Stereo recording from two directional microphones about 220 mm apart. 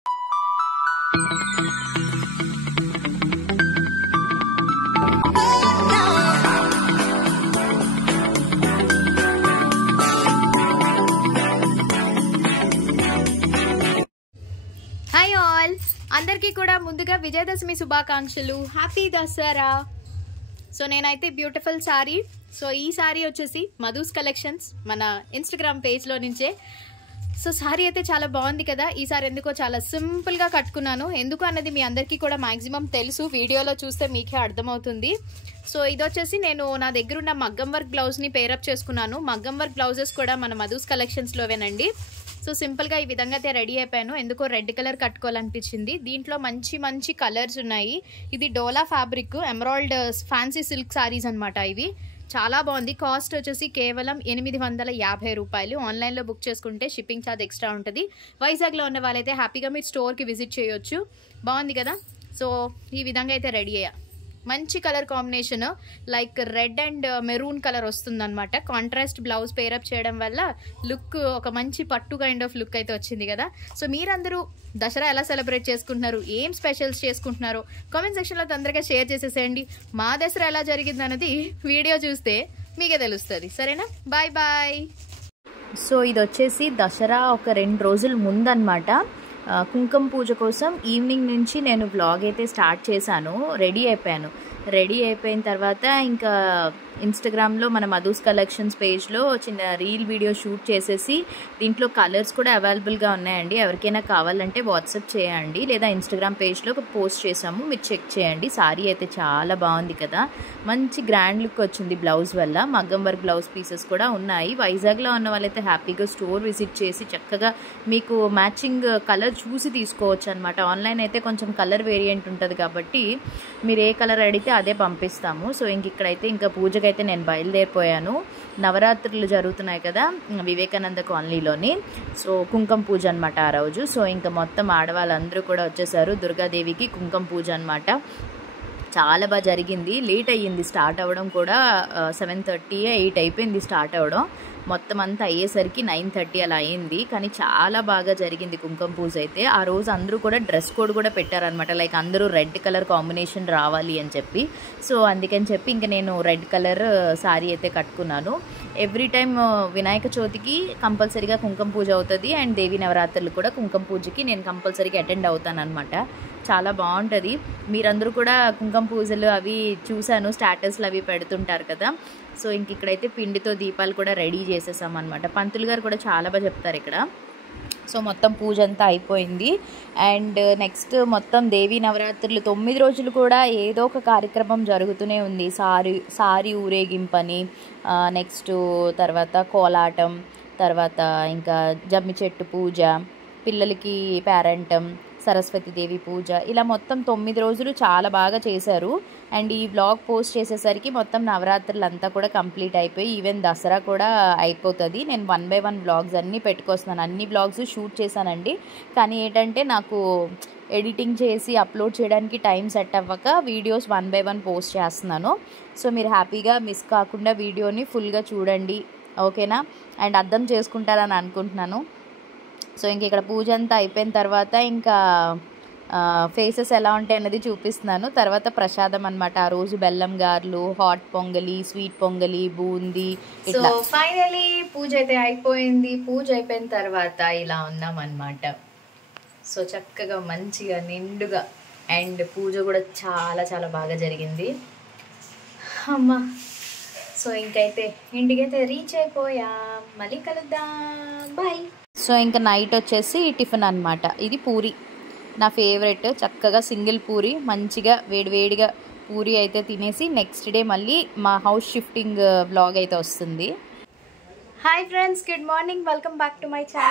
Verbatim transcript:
Hi all, అందరికీ కూడా ముందుగా విజయదశమి శుభాకాంక్షలు. హ్యాపీ దసరా. సో నేనైతే బ్యూటిఫుల్ సారీ, సో ఈ సారీ వచ్చేసి మధుస్ కలెక్షన్స్ మన ఇన్స్టాగ్రామ్ పేజ్లో నుంచే. సో సారీ అయితే చాలా బాగుంది కదా. ఈ సారీ ఎందుకో చాలా సింపుల్గా కట్టుకున్నాను. ఎందుకు అన్నది మీ అందరికీ కూడా మ్యాక్సిమం తెలుసు, వీడియోలో చూస్తే మీకే అర్థమవుతుంది. సో ఇది వచ్చేసి నేను నా దగ్గర ఉన్న మగ్గం వర్క్ బ్లౌజ్ని పేరప్ చేసుకున్నాను. మగ్గం వర్క్ బ్లౌజెస్ కూడా మన మధుస్ కలెక్షన్స్లోవేనండి. సో సింపుల్గా ఈ విధంగా అయితే రెడీ అయిపోయాను. ఎందుకో రెడ్ కలర్ కట్టుకోవాలనిపించింది. దీంట్లో మంచి మంచి కలర్స్ ఉన్నాయి. ఇది డోలా fabric emerald fancy silk saris అనమాట. ఇవి చాలా బాగుంది. కాస్ట్ వచ్చేసి కేవలం ఎనిమిది వందల యాభై రూపాయలు. ఆన్లైన్లో బుక్ చేసుకుంటే షిప్పింగ్ ఛార్జ్ ఎక్స్ట్రా ఉంటుంది. వైజాగ్లో ఉన్న వాళ్ళైతే హ్యాపీగా మీరు స్టోర్కి విజిట్ చేయొచ్చు. బాగుంది కదా. సో ఈ విధంగా అయితే రెడీ అయ్యా. మంచి colour combination, like red and maroon colour వస్తుందన్నమాట. కాంట్రాస్ట్ బ్లౌజ్ పేరప్ చేయడం వల్ల లుక్ ఒక మంచి పట్టు కైండ్ ఆఫ్ లుక్ అయితే వచ్చింది కదా. సో మీరందరూ దసరా ఎలా సెలబ్రేట్ చేసుకుంటున్నారు, ఏం స్పెషల్స్ చేసుకుంటున్నారు కామెంట్ సెక్షన్లో తొందరగా షేర్ చేసేసేయండి. మా దసరా ఎలా జరిగింది అన్నది వీడియో చూస్తే మీకే తెలుస్తుంది. సరేనా, బాయ్ బాయ్. సో ఇది వచ్చేసి దసరా ఒక రెండు రోజుల ముందన్నమాట. కుంకుమ పూజ కోసం ఈవినింగ్ నుంచి నేను వ్లాగ్ అయితే స్టార్ట్ చేశాను. రెడీ అయిపోయాను. రెడీ అయిపోయిన తర్వాత ఇంకా ఇన్స్టాగ్రామ్లో మన మధుస్ కలెక్షన్స్ పేజ్లో చిన్న రీల్ వీడియో షూట్ చేసేసి దీంట్లో కలర్స్ కూడా అవైలబుల్గా ఉన్నాయండి. ఎవరికైనా కావాలంటే వాట్సాప్ చేయండి, లేదా ఇన్స్టాగ్రామ్ పేజ్లో పోస్ట్ చేసాము, మీరు చెక్ చేయండి. సారీ అయితే చాలా బాగుంది కదా. మంచి గ్రాండ్ లుక్ వచ్చింది బ్లౌజ్ వల్ల. మగ్గం వర్క్ బ్లౌజ్ పీసెస్ కూడా ఉన్నాయి. వైజాగ్లో ఉన్న వాళ్ళైతే హ్యాపీగా స్టోర్ విజిట్ చేసి చక్కగా మీకు మ్యాచింగ్ కలర్ చూసి తీసుకోవచ్చు అనమాట. ఆన్లైన్ అయితే కొంచెం కలర్ వేరియంట్ ఉంటుంది కాబట్టి మీరు ఏ కలర్ అడిగితే అదే పంపిస్తాము. సో ఇంక ఇక్కడైతే ఇంకా పూజకైతే నేను బయలుదేరిపోయాను. నవరాత్రులు జరుగుతున్నాయి కదా వివేకానంద కాలనీలోని. సో కుంకుమ పూజ అనమాట ఆ రోజు. సో ఇంకా మొత్తం ఆడవాళ్ళందరూ కూడా వచ్చేసారు. దుర్గాదేవికి కుంకుమ పూజ అనమాట. చాలా బాగా జరిగింది. లేట్ అయ్యింది స్టార్ట్ అవ్వడం కూడా. సెవెన్ థర్టీ ఎయిట్ అయిపోయింది స్టార్ట్ అవ్వడం. మొత్తం అంతా అయ్యేసరికి నైన్ థర్టీ అలా అయింది. కానీ చాలా బాగా జరిగింది కుంకుమ పూజ అయితే. ఆ రోజు అందరూ కూడా డ్రెస్ కోడ్ కూడా పెట్టారనమాట. లైక్ అందరూ రెడ్ కలర్ కాంబినేషన్ రావాలి అని చెప్పి. సో అందుకని చెప్పి ఇంకా నేను రెడ్ కలర్ సారీ అయితే కట్టుకున్నాను. ఎవ్రీ టైం వినాయక చవితికి కంపల్సరీగా కుంకుమ పూజ అవుతుంది. అండ్ దేవి నవరాత్రులు కూడా కుంకుమ పూజకి నేను కంపల్సరీగా అటెండ్ అవుతాను అనమాట. చాలా బాగుంటుంది. మీరందరూ కూడా కుంకుమ పూజలు అవి చూశాను, స్టాటస్లు అవి పెడుతుంటారు కదా. సో ఇంక ఇక్కడైతే పిండితో దీపాలు కూడా రెడీ చేసేసాం అనమాట. పంతులు గారు కూడా చాలా బాగా చెప్తారు ఇక్కడ. సో మొత్తం పూజ అంతా అయిపోయింది. అండ్ నెక్స్ట్ మొత్తం దేవీ నవరాత్రులు తొమ్మిది రోజులు కూడా ఏదో ఒక కార్యక్రమం జరుగుతూనే ఉంది. సారీ సారీ ఊరేగింపని, నెక్స్ట్ తర్వాత కోలాటం, తర్వాత ఇంకా జమ్మి చెట్టు పూజ, పిల్లలకి పేరెంటం, సరస్వతీదేవి పూజ, ఇలా మొత్తం తొమ్మిది రోజులు చాలా బాగా చేశారు. అండ్ ఈ వ్లాగ్ పోస్ట్ చేసేసరికి మొత్తం నవరాత్రులు అంతా కూడా కంప్లీట్ అయిపోయి ఈవెన్ దసరా కూడా అయిపోతుంది. నేను వన్ బై వన్ వ్లాగ్స్ అన్నీ పెట్టుకొస్తున్నాను. అన్ని వ్లాగ్స్ షూట్ చేశానండి. కానీ ఏంటంటే నాకు ఎడిటింగ్ చేసి అప్లోడ్ చేయడానికి టైం సెట్ అవ్వక videos one by one post చేస్తున్నాను. సో మీరు హ్యాపీగా మిస్ కాకుండా వీడియోని ఫుల్గా చూడండి, ఓకేనా? అండ్ అర్థం చేసుకుంటారని అనుకుంటున్నాను. సో ఇంక ఇక్కడ పూజ అంతా అయిపోయిన తర్వాత ఇంకా ఫేసెస్ ఎలా ఉంటాయి అన్నది చూపిస్తున్నాను. తర్వాత ప్రసాదం అనమాట. ఆ రోజు బెల్లం గారెలు, హాట్ పొంగలి, స్వీట్ పొంగలి, బూందీ. సో ఫైనలీ పూజ అయితే అయిపోయింది. పూజ అయిపోయిన తర్వాత ఇలా ఉన్నాం అనమాట. సో చక్కగా మంచిగా నిండుగా. అండ్ పూజ కూడా చాలా చాలా బాగా జరిగింది. అమ్మా. సో ఇంకైతే ఇంటికైతే రీచ్ అయిపోయాం. మళ్ళీ కలుద్దాం, బాయ్. సో ఇంకా నైట్ వచ్చేసి టిఫిన్ అనమాట. ఇది పూరి, నా ఫేవరెట్. చక్కగా సింగిల్ పూరి మంచిగా వేడివేడిగా పూరి అయితే తినేసి నెక్స్ట్ డే మళ్ళీ మా హౌస్ షిఫ్టింగ్ వ్లాగ్ అయితే వస్తుంది. Hi friends, good morning, welcome back to my channel.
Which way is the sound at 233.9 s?
5° left (ahead or behind).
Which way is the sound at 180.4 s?
30° right (ahead or behind).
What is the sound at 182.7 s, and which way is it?
Speech, 5° right (ahead or behind).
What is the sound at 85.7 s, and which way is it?
Speech, 35° right (ahead or behind).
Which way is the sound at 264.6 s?
5° left (ahead or behind).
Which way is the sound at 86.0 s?
15° right (ahead or behind).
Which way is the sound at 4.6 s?
Centre (ahead or behind).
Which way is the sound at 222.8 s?
10° right (ahead or behind).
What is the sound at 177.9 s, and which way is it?
Speech, 15° right (ahead or behind).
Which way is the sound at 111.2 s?
10° right (ahead or behind).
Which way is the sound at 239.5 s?
Centre (ahead or behind).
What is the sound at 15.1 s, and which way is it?
Speech, 20° left (ahead or behind).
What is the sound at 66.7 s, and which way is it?
A woman's voice, 20° left (ahead or behind).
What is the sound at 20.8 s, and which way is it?
A woman's voice, 25° left (ahead or behind).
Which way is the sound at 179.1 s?
5° left (ahead or behind).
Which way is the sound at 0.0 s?
Centre (ahead or behind).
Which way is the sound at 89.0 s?
15° right (ahead or behind).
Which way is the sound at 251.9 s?
15° right (ahead or behind).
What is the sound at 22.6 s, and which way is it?
A woman's voice, 20° left (ahead or behind).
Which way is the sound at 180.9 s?
10° right (ahead or behind).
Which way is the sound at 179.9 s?
20° right (ahead or behind).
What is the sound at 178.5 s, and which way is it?
A woman's voice, 5° right (ahead or behind).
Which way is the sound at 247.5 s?
5° left (ahead or behind).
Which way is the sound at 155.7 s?
10° right (ahead or behind).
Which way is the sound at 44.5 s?
15° left (ahead or behind).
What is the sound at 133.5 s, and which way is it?
Speech, 10° right (ahead or behind).